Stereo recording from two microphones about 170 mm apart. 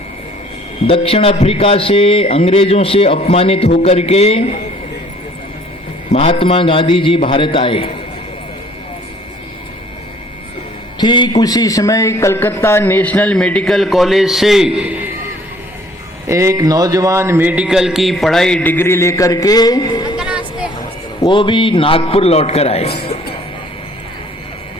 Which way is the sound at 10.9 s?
25° left (ahead or behind).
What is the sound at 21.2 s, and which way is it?
A man's voice, 30° left (ahead or behind).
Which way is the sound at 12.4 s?
15° left (ahead or behind).